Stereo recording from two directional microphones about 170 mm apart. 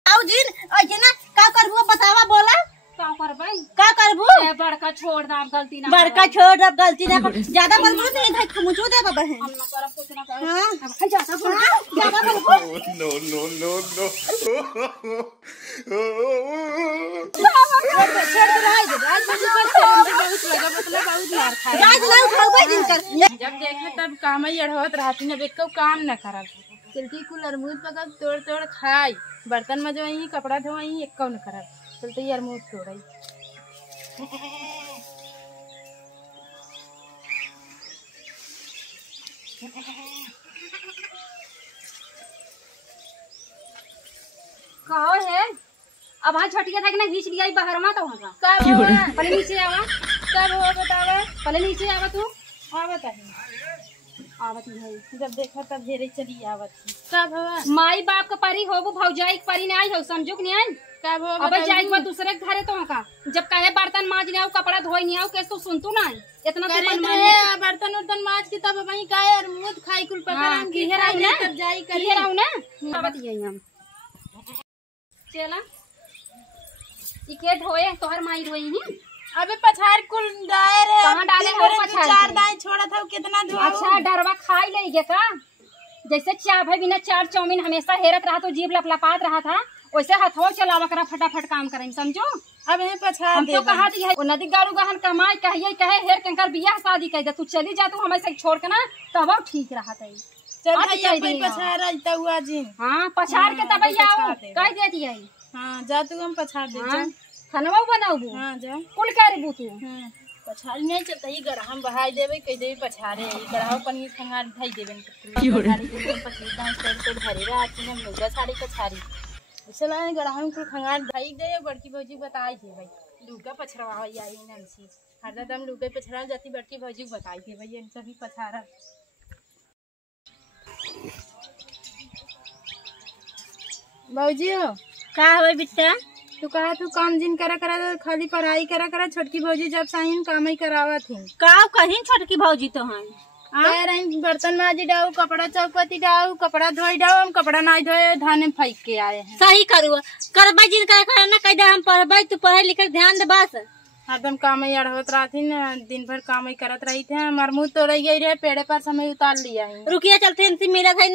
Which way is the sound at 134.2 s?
10° left (ahead or behind).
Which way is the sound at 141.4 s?
40° left (ahead or behind).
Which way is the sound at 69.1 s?
10° left (ahead or behind).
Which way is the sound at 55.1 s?
10° left (ahead or behind).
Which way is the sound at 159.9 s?
40° left (ahead or behind).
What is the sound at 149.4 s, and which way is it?
A woman's voice, 35° left (ahead or behind).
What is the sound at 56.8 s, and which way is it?
Speech, 5° right (ahead or behind).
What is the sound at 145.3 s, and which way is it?
Speech, 15° left (ahead or behind).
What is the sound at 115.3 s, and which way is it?
Speech, centre (ahead or behind).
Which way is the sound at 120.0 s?
10° right (ahead or behind).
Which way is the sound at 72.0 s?
Centre (ahead or behind).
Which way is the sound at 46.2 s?
10° right (ahead or behind).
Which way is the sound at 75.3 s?
40° left (ahead or behind).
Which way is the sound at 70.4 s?
Centre (ahead or behind).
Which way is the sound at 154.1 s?
20° left (ahead or behind).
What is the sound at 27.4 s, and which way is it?
Speech, 5° right (ahead or behind).